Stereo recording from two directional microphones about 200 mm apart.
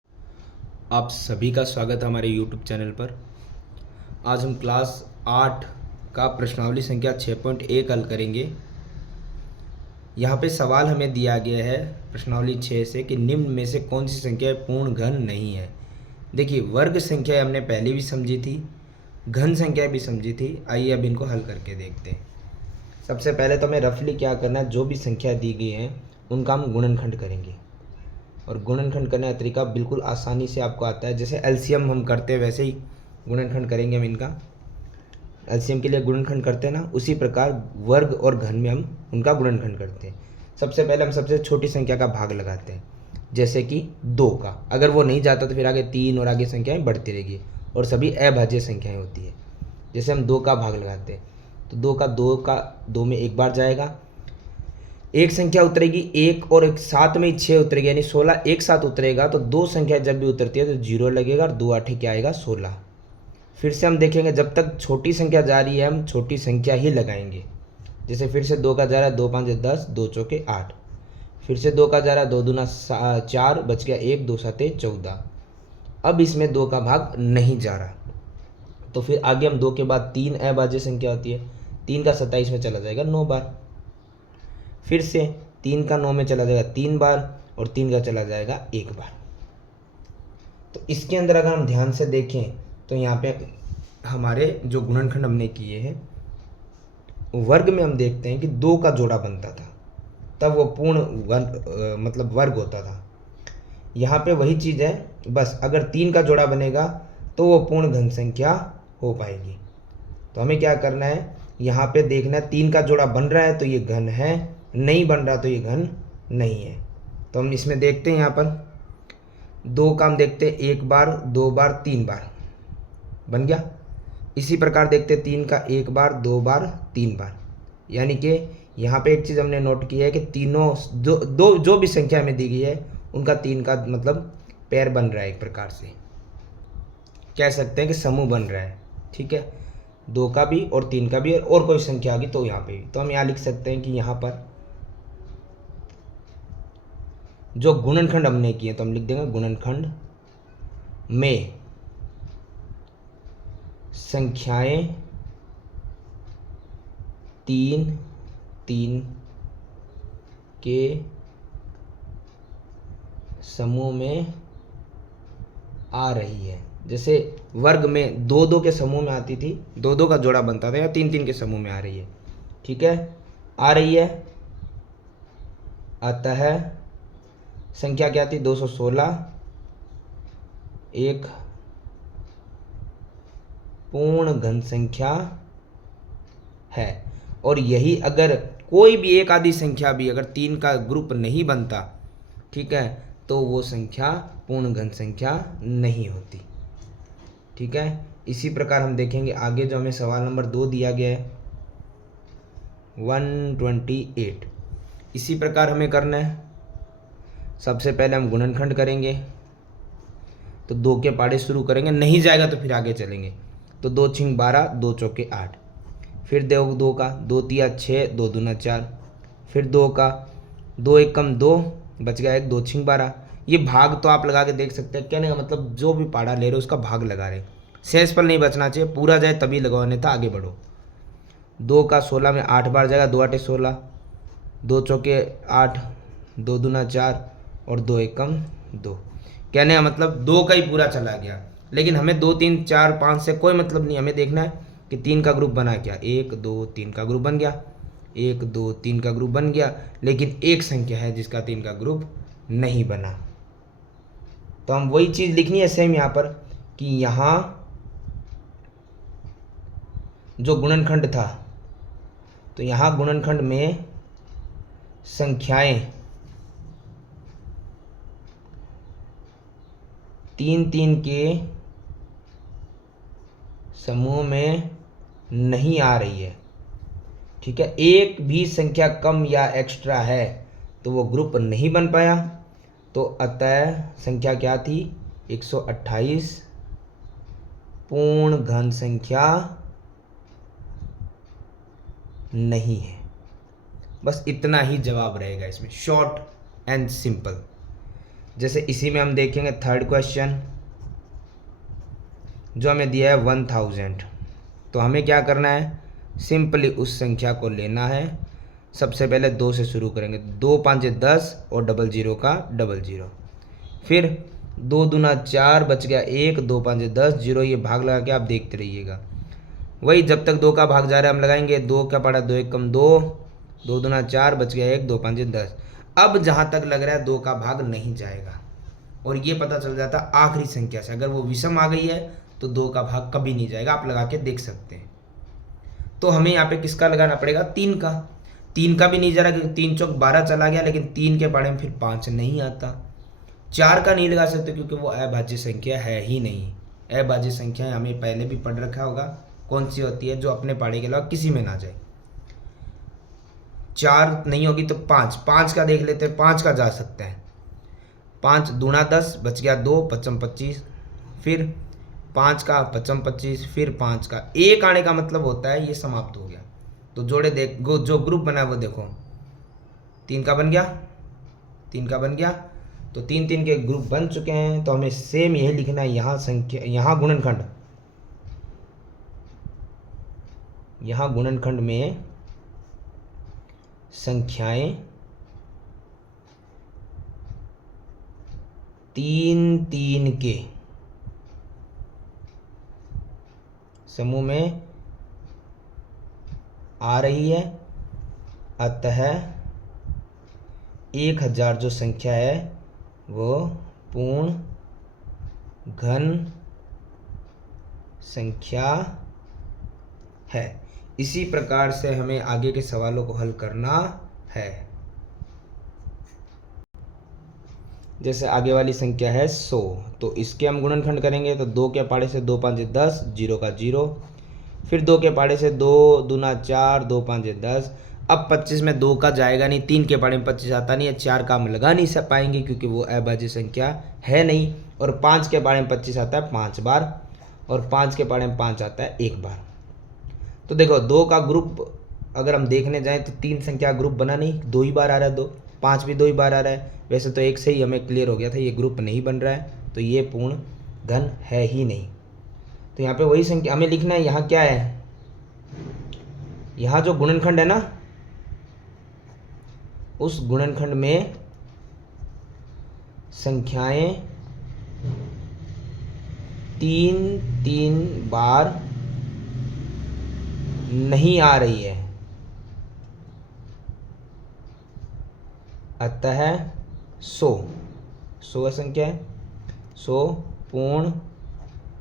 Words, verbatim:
आप सभी का स्वागत है हमारे यूट्यूब चैनल पर। आज हम क्लास आठ का प्रश्नावली संख्या छः पॉइंट एक हल करेंगे। यहाँ पे सवाल हमें दिया गया है प्रश्नावली छः से कि निम्न में से कौन सी संख्या पूर्ण घन नहीं है। देखिए, वर्ग संख्या हमने पहले भी समझी थी, घन संख्या भी समझी थी। आइए अब इनको हल करके देखते हैं। सबसे पहले तो हमें रफली क्या करना है, जो भी संख्या दी गई है उनका हम गुणनखंड करेंगे। और गुणनखंड करने का तरीका बिल्कुल आसानी से आपको आता है, जैसे एलसीएम हम करते हैं वैसे ही गुणनखंड करेंगे हम इनका। एलसीएम के लिए गुणनखंड करते हैं ना, उसी प्रकार वर्ग और घन में हम उनका गुणनखंड करते हैं। सबसे पहले हम सबसे छोटी संख्या का भाग लगाते हैं, जैसे कि दो का। अगर वो नहीं जाता तो फिर आगे तीन और आगे संख्याएँ बढ़ती रहेगी और सभी अभाज्य संख्याएँ होती है। जैसे हम दो का भाग लगाते हैं तो दो का दो का दो में एक बार जाएगा, एक संख्या उतरेगी एक और एक साथ में ही छः उतरेगी, यानी सोलह एक साथ उतरेगा। तो दो संख्या जब भी उतरती है तो जीरो लगेगा और दो आठे क्या आएगा, सोलह। फिर से हम देखेंगे जब तक छोटी संख्या जा रही है हम छोटी संख्या ही लगाएंगे। जैसे फिर से दो का जा रहा है, दो पाँच दस, दो चौके आठ। फिर से दो का जा रहा है, दो दूना चार, बच गया एक, दो साते चौदह। अब इसमें दो का भाग नहीं जा रहा तो फिर आगे हम दो के बाद तीन अभाज्य संख्या होती है, तीन का सत्ताईस में चला जाएगा नौ बार। फिर से तीन का नौ में चला जाएगा तीन बार और तीन का चला जाएगा एक बार। तो इसके अंदर अगर हम ध्यान से देखें तो यहाँ पे हमारे जो गुणनखंड हमने किए हैं वर्ग में हम देखते हैं कि दो का जोड़ा बनता था, तब वो पूर्ण मतलब वर्ग होता था। यहाँ पे वही चीज़ है, बस अगर तीन का जोड़ा बनेगा तो वो पूर्ण घन संख्या हो पाएगी। तो हमें क्या करना है, यहाँ पे देखना है तीन का जोड़ा बन रहा है तो ये घन है, नहीं बन रहा तो ये घन नहीं है। तो हम इसमें देखते हैं, यहाँ पर दो का हम देखते हैं एक बार, दो बार, तीन बार बन गया। इसी प्रकार देखते हैं तीन का एक बार, दो बार, तीन बार। यानी कि यहाँ पे एक चीज़ हमने नोट की है कि तीनों दो, दो जो भी संख्या हमें दी गई है उनका तीन का मतलब पैर बन रहा है। एक प्रकार से कह सकते हैं कि समूह बन रहा है, ठीक है। दो का भी और तीन का भी और कोई संख्या आ गई तो यहाँ पे भी। तो हम यहाँ लिख सकते हैं कि यहाँ पर जो गुणनखंड हमने किए तो हम लिख देंगे गुणनखंड में संख्याएं तीन तीन के समूह में आ रही है। जैसे वर्ग में दो दो के समूह में आती थी, दो दो का जोड़ा बनता था, या तीन तीन के समूह में आ रही है, ठीक है, आ रही है। अतः संख्या क्या थी, दो सौ सोलह एक पूर्ण घन संख्या है। और यही अगर कोई भी एक आधी संख्या भी अगर तीन का ग्रुप नहीं बनता, ठीक है, तो वो संख्या पूर्ण घन संख्या नहीं होती, ठीक है। इसी प्रकार हम देखेंगे आगे जो हमें सवाल नंबर दो दिया गया है वन ट्वेंटी एट। इसी प्रकार हमें करना है। सबसे पहले हम गुणनखंड करेंगे तो दो के पाड़े शुरू करेंगे, नहीं जाएगा तो फिर आगे चलेंगे। तो दो छिंग बारह, दो चौके आठ। फिर दो दो का दो तिया छः, दो दूना चार। फिर दो का दो एक कम दो, बच गया एक, दो छिंग बारह। ये भाग तो आप लगा के देख सकते हैं, कहने का मतलब जो भी पाड़ा ले रहे हो उसका भाग लगा रहे, शेषफल नहीं बचना चाहिए, पूरा जाए तभी लगाओ, नहीं था आगे बढ़ो। दो का सोलह में आठ बार जाएगा, दो आठे सोलह, दो चौके आठ, दो दूना चार और दो एक कम दो। कहने का मतलब दो का ही पूरा चला गया। लेकिन हमें दो तीन चार पाँच से कोई मतलब नहीं, हमें देखना है कि तीन का ग्रुप बना क्या, एक दो तीन का ग्रुप बन गया, एक दो तीन का ग्रुप बन गया। लेकिन एक संख्या है जिसका तीन का ग्रुप नहीं बना। तो हम वही चीज़ लिखनी है सेम यहाँ पर कि यहाँ जो गुणनखंड था, तो यहाँ गुणनखंड में संख्याएं तीन तीन के समूह में नहीं आ रही है। ठीक है, एक भी संख्या कम या एक्स्ट्रा है तो वो ग्रुप नहीं बन पाया। तो अतः संख्या क्या थी, एक सौ अट्ठाईस पूर्ण घन संख्या नहीं है। बस इतना ही जवाब रहेगा इसमें, शॉर्ट एंड सिंपल। जैसे इसी में हम देखेंगे थर्ड क्वेश्चन जो हमें दिया है वन थाउजेंड। तो हमें क्या करना है, सिंपली उस संख्या को लेना है। सबसे पहले दो से शुरू करेंगे, दो पाँचे दस और डबल जीरो का डबल जीरो, फिर दो दूना चार, बच गया एक, दो पाँचे दस, जीरो, ये भाग लगा के आप देखते रहिएगा। वही जब तक दो का भाग जा रहा है हम लगाएंगे, दो का पड़ा दो एक कम दो, दो दूना चार, बच गया एक, दो पाँचे दस। अब जहाँ तक लग रहा है दो का भाग नहीं जाएगा, और ये पता चल जाता आखिरी संख्या से, अगर वो विषम आ गई है तो दो का भाग कभी नहीं जाएगा, आप लगा के देख सकते हैं। तो हमें यहाँ पे किसका लगाना पड़ेगा, तीन का। तीन का भी नहीं जा रहा क्योंकि तीन चौक बारह चला गया, लेकिन तीन के पाड़े में फिर पाँच नहीं आता। चार का नहीं लगा सकते क्योंकि वो अभाज्य संख्या है ही नहीं। अभाज्य संख्या हमें पहले भी पढ़ रखा होगा कौन सी होती है, जो अपने पाड़े के अलावा किसी में ना जाए। चार नहीं होगी तो पाँच, पाँच का देख लेते हैं, पाँच का जा सकता है। पाँच दूना दस, बच गया दो, पच्चम पच्चीस, फिर पाँच का पच्चम पच्चीस, फिर पाँच का एक आने का मतलब होता है ये समाप्त हो गया। तो जोड़े देख जो ग्रुप बना है वो देखो, तीन का बन गया, तीन का बन गया, तो तीन तीन के ग्रुप बन चुके हैं। तो हमें सेम यही लिखना है, यहाँ संख्या, यहाँ गुणनखंड, यहाँ गुणनखंड में संख्याएं तीन तीन के समूह में आ रही है, अतः एक हजार जो संख्या है वो पूर्ण घन संख्या है। इसी प्रकार से हमें आगे के सवालों को हल करना है। जैसे आगे वाली संख्या है सौ, तो इसके हम गुणनखंड करेंगे तो दो के पाड़े से दो पाँच दस, जीरो का जीरो, फिर दो के पाड़े से दो दूना चार, दो पाँच दस। अब पच्चीस में दो का जाएगा नहीं, तीन के पाड़े में पच्चीस आता नहीं है, चार का हम लगा नहीं सब पाएंगे क्योंकि वो अभाज्य संख्या है नहीं, और पाँच के पाड़े में पच्चीस आता है पाँच बार, और पाँच के पाड़े में पाँच आता है एक बार। तो देखो दो का ग्रुप अगर हम देखने जाएं तो तीन संख्या ग्रुप बना नहीं, दो ही बार आ रहा है, दो पाँच भी दो ही बार आ रहा है। वैसे तो एक से ही हमें क्लियर हो गया था ये ग्रुप नहीं बन रहा है, तो ये पूर्ण घन है ही नहीं। तो यहाँ पे वही संख्या हमें लिखना है, यहाँ क्या है, यहाँ जो गुणनखंड है ना, उस गुणनखंड में संख्याएं तीन तीन बार नहीं आ रही है, अतः सौ, सौ संख्या है, सौ पूर्ण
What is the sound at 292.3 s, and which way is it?
Speech, 30° right (ahead or behind).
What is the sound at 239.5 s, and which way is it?
A man's voice, 55° right (ahead or behind).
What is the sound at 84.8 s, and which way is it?
Speech, 35° right (ahead or behind).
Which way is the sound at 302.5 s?
45° right (ahead or behind).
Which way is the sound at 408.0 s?
35° right (ahead or behind).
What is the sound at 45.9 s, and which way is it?
A man's voice, 45° right (ahead or behind).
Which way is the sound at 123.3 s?
50° right (ahead or behind).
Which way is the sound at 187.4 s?
30° right (ahead or behind).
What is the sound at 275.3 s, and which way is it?
Speech, 30° right (ahead or behind).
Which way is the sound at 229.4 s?
60° right (ahead or behind).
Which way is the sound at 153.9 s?
30° right (ahead or behind).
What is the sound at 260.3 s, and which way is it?
Speech, 30° right (ahead or behind).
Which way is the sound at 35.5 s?
35° right (ahead or behind).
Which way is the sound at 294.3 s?
55° right (ahead or behind).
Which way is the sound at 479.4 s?
30° right (ahead or behind).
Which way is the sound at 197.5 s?
50° right (ahead or behind).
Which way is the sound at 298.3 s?
45° right (ahead or behind).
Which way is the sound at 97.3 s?
45° right (ahead or behind).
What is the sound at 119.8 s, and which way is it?
Speech, 50° right (ahead or behind).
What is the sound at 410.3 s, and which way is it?
Speech, 40° right (ahead or behind).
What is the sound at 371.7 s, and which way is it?
A man's voice, 60° right (ahead or behind).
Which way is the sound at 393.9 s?
35° right (ahead or behind).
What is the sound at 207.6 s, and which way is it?
Speech, 45° right (ahead or behind).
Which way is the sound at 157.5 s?
30° right (ahead or behind).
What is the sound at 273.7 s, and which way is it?
Speech, 30° right (ahead or behind).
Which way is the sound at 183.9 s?
30° right (ahead or behind).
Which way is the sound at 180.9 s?
30° right (ahead or behind).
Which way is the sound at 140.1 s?
35° right (ahead or behind).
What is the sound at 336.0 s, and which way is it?
Speech, 65° right (ahead or behind).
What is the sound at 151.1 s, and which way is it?
A man's voice, 30° right (ahead or behind).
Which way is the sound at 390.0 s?
35° right (ahead or behind).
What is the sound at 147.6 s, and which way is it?
A man's voice, 30° right (ahead or behind).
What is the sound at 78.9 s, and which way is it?
Speech, 30° right (ahead or behind).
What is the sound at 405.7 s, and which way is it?
Speech, 35° right (ahead or behind).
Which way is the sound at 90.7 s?
30° right (ahead or behind).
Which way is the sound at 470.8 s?
30° right (ahead or behind).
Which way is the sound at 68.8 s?
35° right (ahead or behind).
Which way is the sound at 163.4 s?
30° right (ahead or behind).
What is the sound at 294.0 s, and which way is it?
Speech, 35° right (ahead or behind).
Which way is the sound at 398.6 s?
35° right (ahead or behind).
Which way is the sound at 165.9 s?
30° right (ahead or behind).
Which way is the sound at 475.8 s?
30° right (ahead or behind).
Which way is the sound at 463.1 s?
25° right (ahead or behind).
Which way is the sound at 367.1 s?
60° right (ahead or behind).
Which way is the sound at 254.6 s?
30° right (ahead or behind).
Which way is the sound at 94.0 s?
60° right (ahead or behind).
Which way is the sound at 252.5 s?
60° right (ahead or behind).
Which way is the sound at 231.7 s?
50° right (ahead or behind).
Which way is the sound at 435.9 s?
40° right (ahead or behind).